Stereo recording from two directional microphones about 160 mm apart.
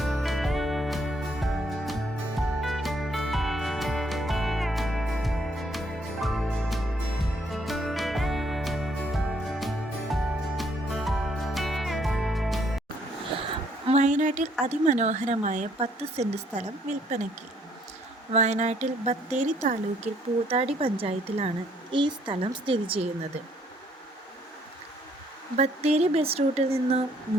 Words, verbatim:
വയനാട്ടിൽ അതിമനോഹരമായ പത്ത് സെൻറ് സ്ഥലം വിൽപ്പനയ്ക്ക്. വയനാട്ടിൽ ബത്തേരി താലൂക്കിൽ പൂതാടി പഞ്ചായത്തിലാണ് ഈ സ്ഥലം സ്ഥിതി ചെയ്യുന്നത്. ബത്തേരി ബസ് റൂട്ടിൽ നിന്ന്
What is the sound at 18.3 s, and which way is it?
Speech, 45° right (ahead or behind).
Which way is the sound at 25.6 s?
40° right (ahead or behind).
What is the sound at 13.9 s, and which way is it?
Speech, 50° right (ahead or behind).